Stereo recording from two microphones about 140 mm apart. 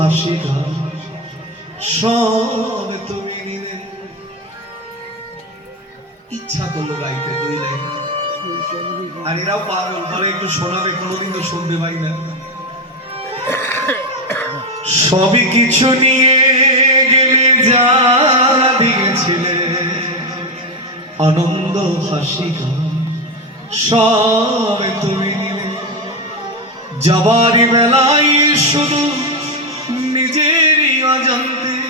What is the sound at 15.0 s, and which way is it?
Speech, 35° right (ahead or behind).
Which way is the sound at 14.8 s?
50° right (ahead or behind).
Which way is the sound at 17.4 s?
45° right (ahead or behind).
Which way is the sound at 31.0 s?
35° right (ahead or behind).